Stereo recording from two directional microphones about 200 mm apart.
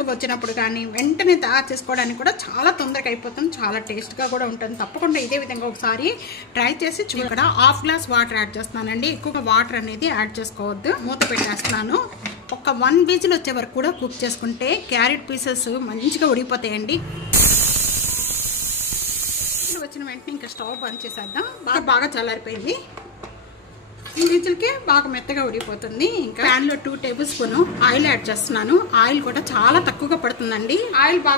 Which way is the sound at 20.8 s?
45° left (ahead or behind).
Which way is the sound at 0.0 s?
45° left (ahead or behind).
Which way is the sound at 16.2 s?
55° left (ahead or behind).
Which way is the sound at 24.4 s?
50° left (ahead or behind).